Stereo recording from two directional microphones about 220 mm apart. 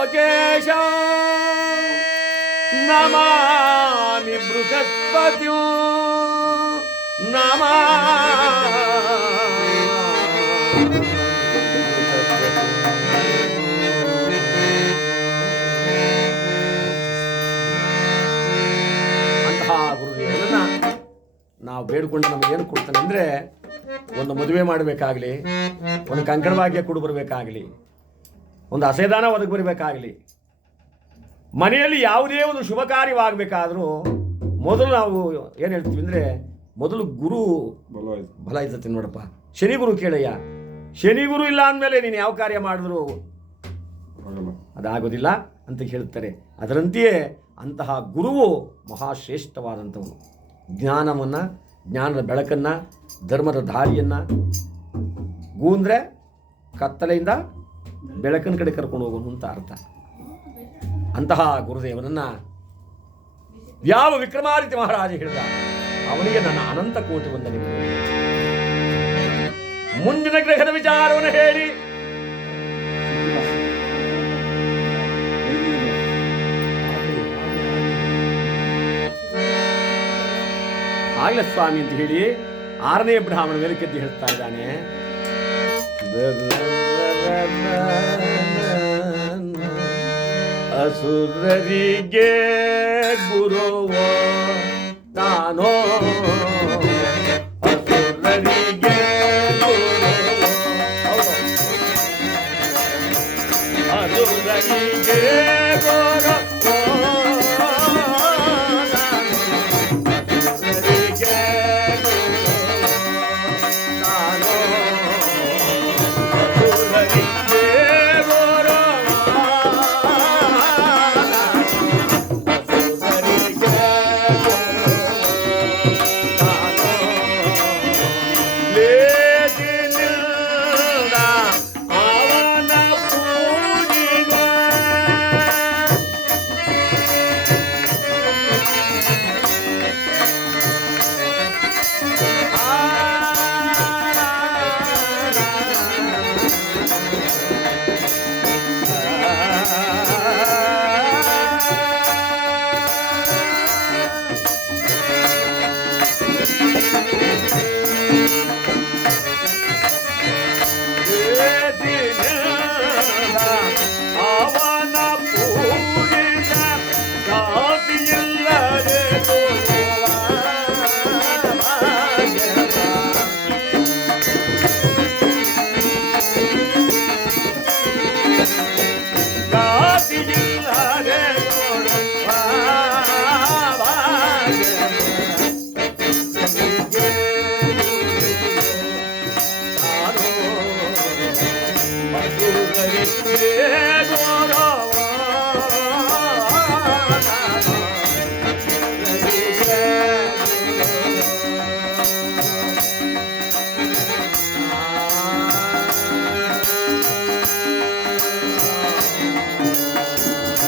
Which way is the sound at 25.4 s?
50° left (ahead or behind).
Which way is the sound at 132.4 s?
45° left (ahead or behind).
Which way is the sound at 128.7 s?
35° right (ahead or behind).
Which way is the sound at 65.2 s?
50° left (ahead or behind).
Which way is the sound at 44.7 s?
5° right (ahead or behind).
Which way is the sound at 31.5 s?
5° right (ahead or behind).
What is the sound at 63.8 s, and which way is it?
Speech, centre (ahead or behind).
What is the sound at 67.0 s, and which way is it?
Music, 50° left (ahead or behind).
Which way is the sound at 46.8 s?
Centre (ahead or behind).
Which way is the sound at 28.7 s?
5° right (ahead or behind).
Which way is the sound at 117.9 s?
50° right (ahead or behind).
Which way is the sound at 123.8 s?
15° right (ahead or behind).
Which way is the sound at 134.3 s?
25° left (ahead or behind).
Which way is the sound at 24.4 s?
Centre (ahead or behind).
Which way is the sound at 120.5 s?
50° right (ahead or behind).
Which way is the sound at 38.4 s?
Centre (ahead or behind).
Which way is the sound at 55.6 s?
5° right (ahead or behind).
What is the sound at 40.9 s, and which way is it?
Speech, 5° right (ahead or behind).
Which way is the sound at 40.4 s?
45° left (ahead or behind).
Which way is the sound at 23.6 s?
50° left (ahead or behind).